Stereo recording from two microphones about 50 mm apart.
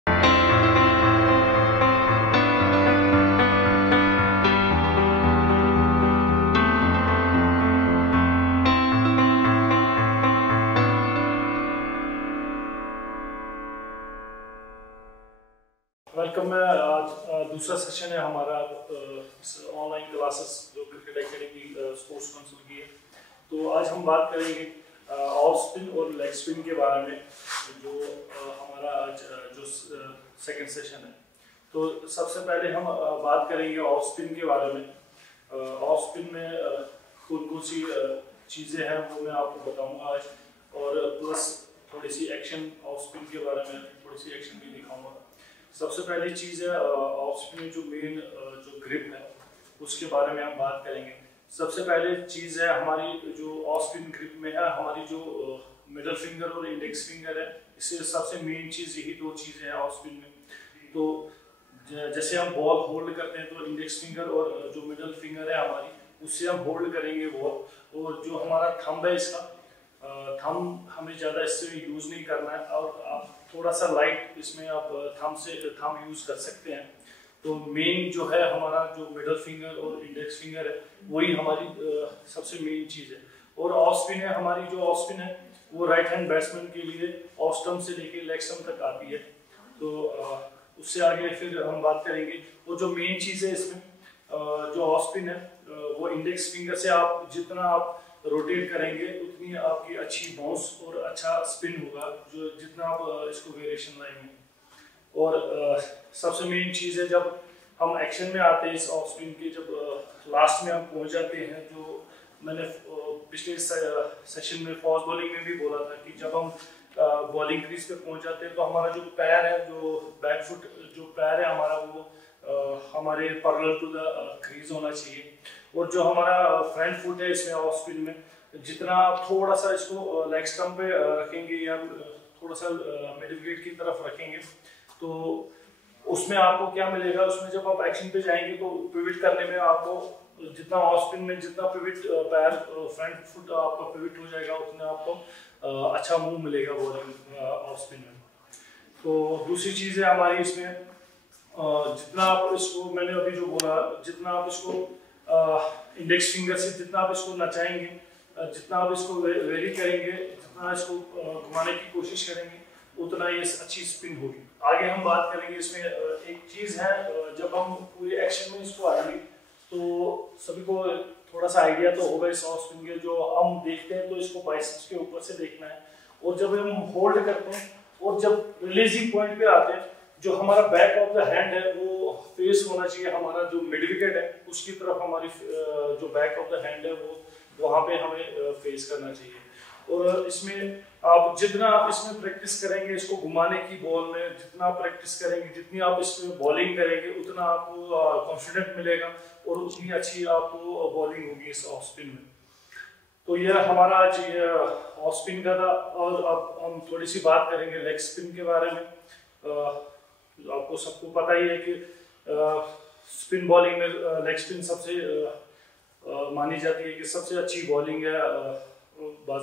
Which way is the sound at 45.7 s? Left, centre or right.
Centre.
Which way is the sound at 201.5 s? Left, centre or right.
Centre.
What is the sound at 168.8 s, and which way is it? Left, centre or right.
A man's voice, left.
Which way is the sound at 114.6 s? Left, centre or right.
Left.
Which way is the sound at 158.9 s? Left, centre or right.
Centre.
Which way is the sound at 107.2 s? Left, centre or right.
Left.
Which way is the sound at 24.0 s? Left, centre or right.
Left.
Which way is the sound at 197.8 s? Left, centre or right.
Left.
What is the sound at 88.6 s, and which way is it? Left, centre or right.
A man's voice, left.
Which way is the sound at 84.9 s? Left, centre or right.
Centre.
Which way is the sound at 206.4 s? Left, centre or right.
Left.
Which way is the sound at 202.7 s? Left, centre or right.
Left.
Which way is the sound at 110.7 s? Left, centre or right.
Left.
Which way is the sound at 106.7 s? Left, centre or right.
Centre.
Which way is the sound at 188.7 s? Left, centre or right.
Centre.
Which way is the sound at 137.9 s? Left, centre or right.
Centre.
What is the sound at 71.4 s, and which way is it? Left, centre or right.
Speech, centre.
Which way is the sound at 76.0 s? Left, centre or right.
Centre.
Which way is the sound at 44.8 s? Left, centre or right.
Left.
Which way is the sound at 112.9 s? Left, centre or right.
Left.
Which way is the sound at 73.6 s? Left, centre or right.
Centre.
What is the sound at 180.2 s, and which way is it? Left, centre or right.
A man's voice, centre.